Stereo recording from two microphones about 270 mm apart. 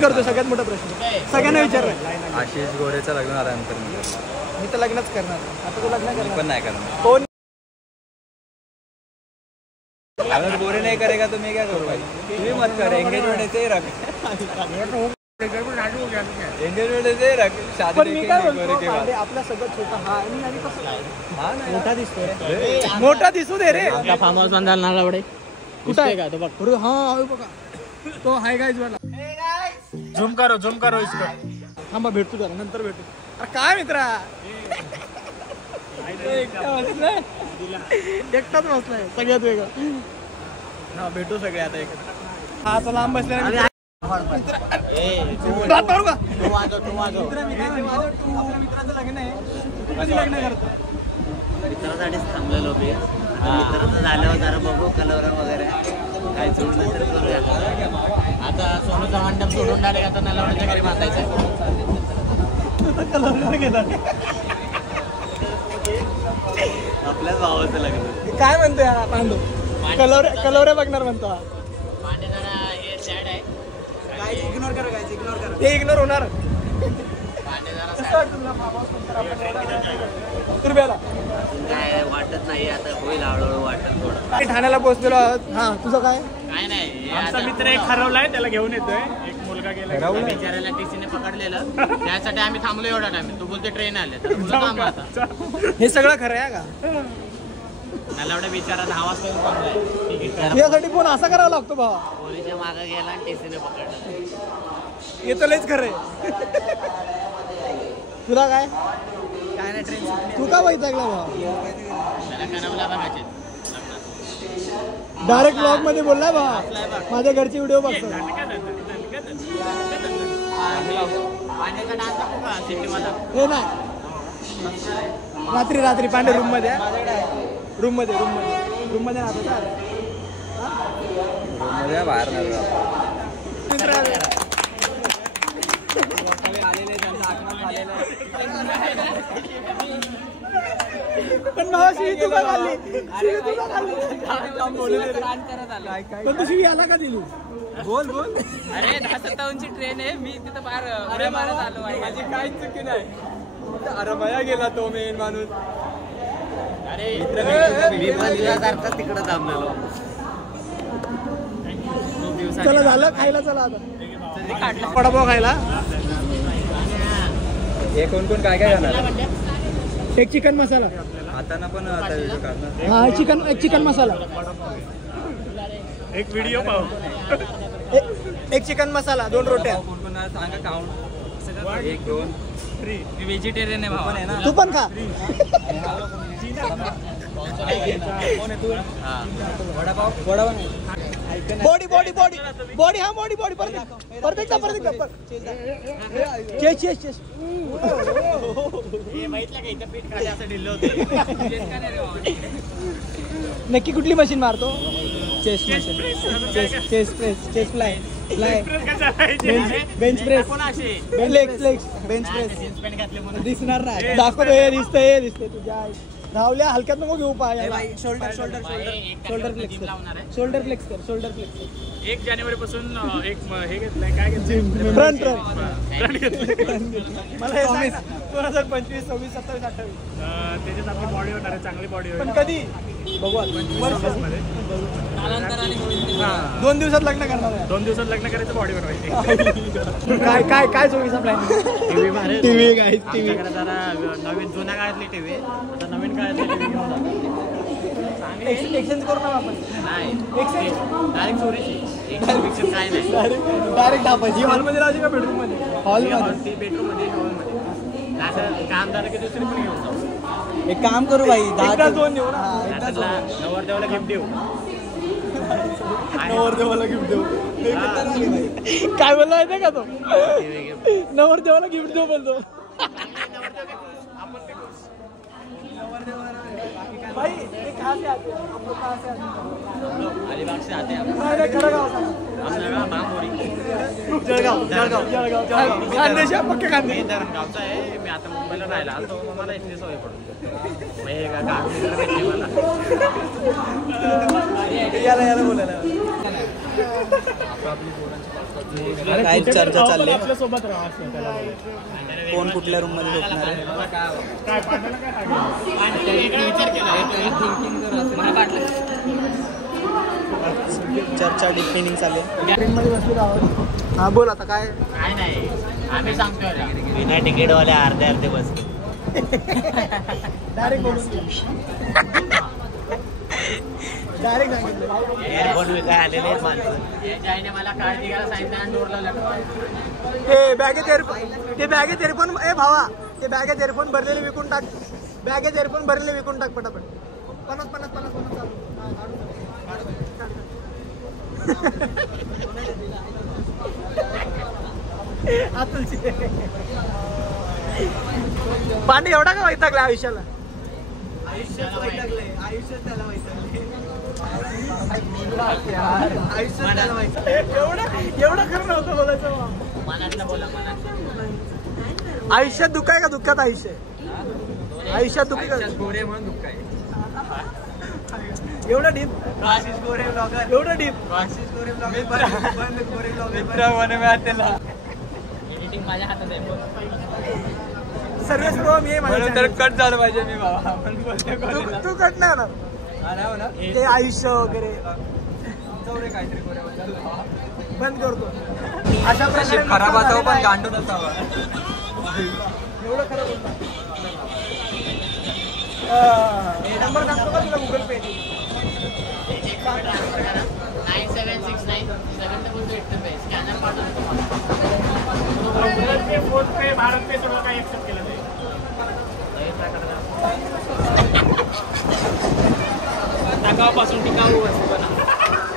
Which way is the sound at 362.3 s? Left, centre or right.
Centre.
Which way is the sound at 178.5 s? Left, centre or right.
Centre.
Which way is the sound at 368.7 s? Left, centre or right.
Centre.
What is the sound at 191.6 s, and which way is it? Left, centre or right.
A man's voice, left.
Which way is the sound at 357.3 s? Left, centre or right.
Centre.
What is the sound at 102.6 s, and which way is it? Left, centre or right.
Speech, centre.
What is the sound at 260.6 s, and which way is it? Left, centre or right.
A man's voice, centre.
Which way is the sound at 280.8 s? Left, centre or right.
Centre.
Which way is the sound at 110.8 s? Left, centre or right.
Centre.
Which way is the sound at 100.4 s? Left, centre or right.
Centre.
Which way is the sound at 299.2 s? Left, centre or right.
Right.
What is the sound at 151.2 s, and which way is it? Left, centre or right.
A man's voice, centre.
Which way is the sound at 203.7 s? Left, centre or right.
Centre.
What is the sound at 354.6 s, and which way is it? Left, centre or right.
Speech, centre.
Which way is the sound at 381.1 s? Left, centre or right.
Centre.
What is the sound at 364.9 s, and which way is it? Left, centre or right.
A woman's voice, centre.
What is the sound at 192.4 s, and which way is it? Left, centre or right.
Speech, centre.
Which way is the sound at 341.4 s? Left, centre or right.
Centre.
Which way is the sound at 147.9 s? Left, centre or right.
Centre.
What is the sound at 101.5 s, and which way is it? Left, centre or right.
A man's voice, centre.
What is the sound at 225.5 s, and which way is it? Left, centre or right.
Speech, centre.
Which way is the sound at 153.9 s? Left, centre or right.
Centre.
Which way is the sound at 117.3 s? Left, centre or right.
Left.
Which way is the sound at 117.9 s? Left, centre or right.
Centre.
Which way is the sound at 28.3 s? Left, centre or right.
Centre.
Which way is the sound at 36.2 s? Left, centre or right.
Centre.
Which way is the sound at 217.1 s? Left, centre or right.
Centre.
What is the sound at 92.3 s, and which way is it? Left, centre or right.
Speech, centre.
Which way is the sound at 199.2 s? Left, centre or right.
Centre.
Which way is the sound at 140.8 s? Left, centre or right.
Centre.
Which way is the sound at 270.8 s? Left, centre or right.
Centre.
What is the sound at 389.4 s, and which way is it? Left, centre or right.
Speech, centre.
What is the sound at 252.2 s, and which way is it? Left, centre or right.
Speech, centre.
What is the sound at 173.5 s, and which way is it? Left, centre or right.
Speech, right.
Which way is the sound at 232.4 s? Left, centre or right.
Centre.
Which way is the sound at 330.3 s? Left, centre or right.
Centre.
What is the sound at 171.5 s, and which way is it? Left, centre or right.
Speech, centre.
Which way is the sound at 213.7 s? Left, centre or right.
Centre.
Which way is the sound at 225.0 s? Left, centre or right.
Centre.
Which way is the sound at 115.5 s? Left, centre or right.
Centre.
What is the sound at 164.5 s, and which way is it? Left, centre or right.
Speech, centre.